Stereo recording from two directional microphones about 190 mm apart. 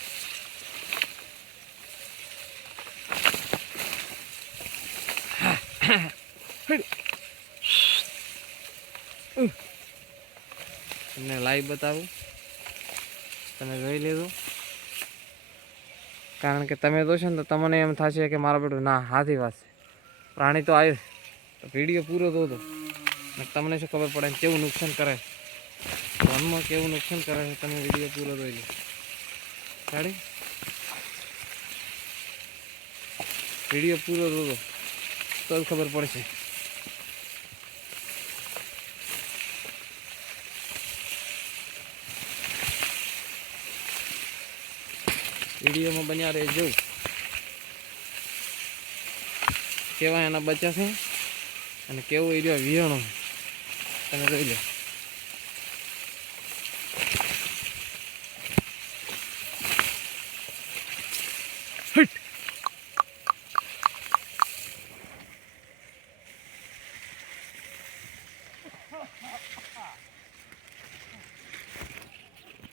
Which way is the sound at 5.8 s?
30° right (ahead or behind).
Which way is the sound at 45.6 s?
50° right (ahead or behind).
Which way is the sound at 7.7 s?
25° right (ahead or behind).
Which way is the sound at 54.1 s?
50° right (ahead or behind).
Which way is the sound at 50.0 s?
25° right (ahead or behind).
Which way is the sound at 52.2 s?
40° right (ahead or behind).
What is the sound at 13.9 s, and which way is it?
Speech, 25° right (ahead or behind).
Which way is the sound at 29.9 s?
55° right (ahead or behind).